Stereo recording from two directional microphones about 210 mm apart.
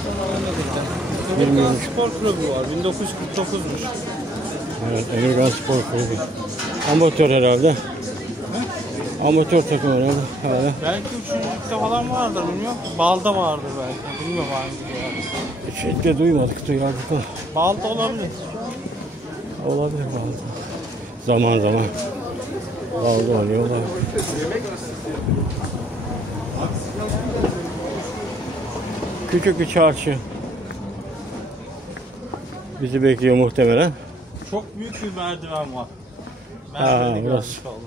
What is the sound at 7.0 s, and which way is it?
Speech, 30° right (ahead or behind).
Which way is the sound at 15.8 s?
50° right (ahead or behind).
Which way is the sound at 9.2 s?
45° right (ahead or behind).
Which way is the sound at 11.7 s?
5° right (ahead or behind).